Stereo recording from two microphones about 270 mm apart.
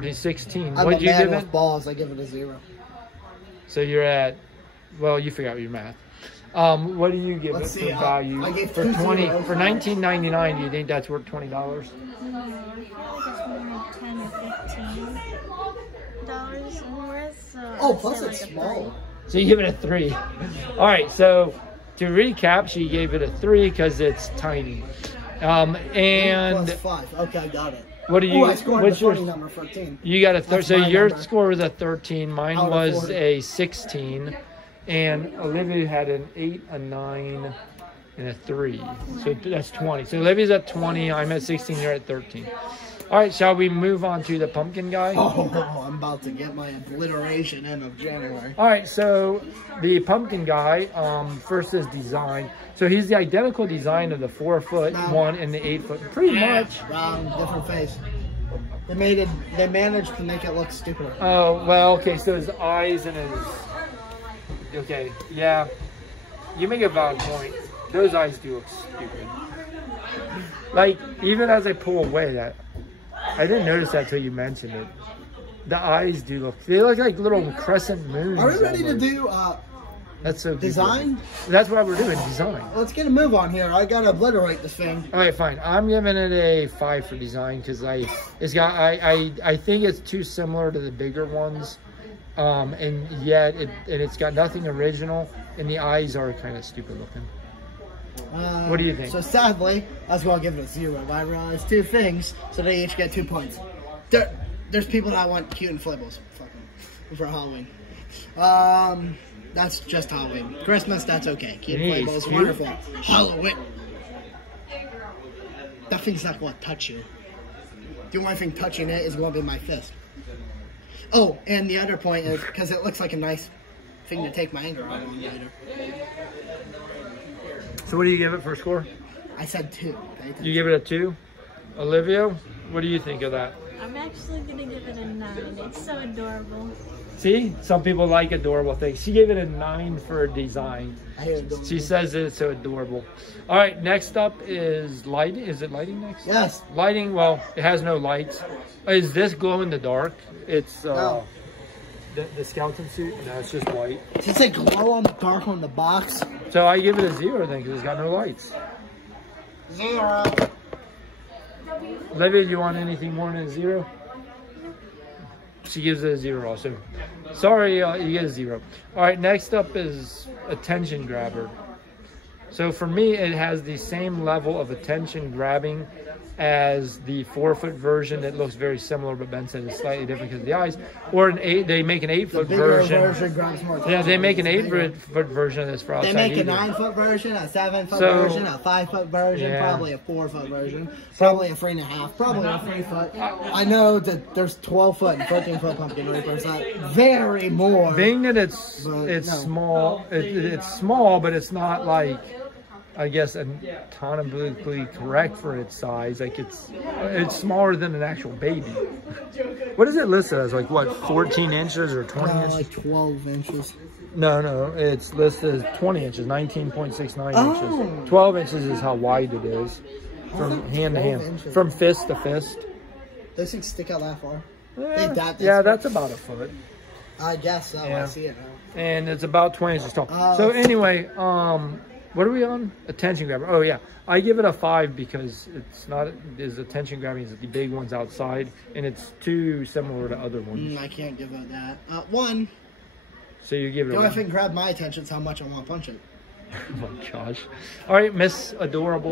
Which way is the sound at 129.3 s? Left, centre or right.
Left.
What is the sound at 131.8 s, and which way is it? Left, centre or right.
A man's voice, centre.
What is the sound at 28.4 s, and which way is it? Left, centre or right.
Speech, left.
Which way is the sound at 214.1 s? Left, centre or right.
Centre.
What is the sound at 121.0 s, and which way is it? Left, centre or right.
A man's voice, left.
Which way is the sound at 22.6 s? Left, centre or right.
Centre.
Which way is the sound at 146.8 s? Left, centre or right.
Centre.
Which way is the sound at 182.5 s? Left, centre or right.
Left.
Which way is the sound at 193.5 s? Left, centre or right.
Left.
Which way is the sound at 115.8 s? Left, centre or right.
Left.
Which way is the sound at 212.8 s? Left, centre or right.
Left.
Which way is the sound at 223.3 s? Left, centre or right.
Centre.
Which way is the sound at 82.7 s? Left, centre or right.
Left.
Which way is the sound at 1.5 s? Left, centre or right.
Centre.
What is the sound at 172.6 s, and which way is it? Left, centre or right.
Speech, centre.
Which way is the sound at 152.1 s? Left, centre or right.
Centre.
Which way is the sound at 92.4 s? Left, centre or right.
Centre.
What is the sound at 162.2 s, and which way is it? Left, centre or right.
A man's voice, centre.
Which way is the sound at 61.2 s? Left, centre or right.
Centre.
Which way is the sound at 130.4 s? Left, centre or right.
Centre.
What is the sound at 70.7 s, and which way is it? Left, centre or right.
Speech, centre.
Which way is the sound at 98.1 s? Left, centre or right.
Left.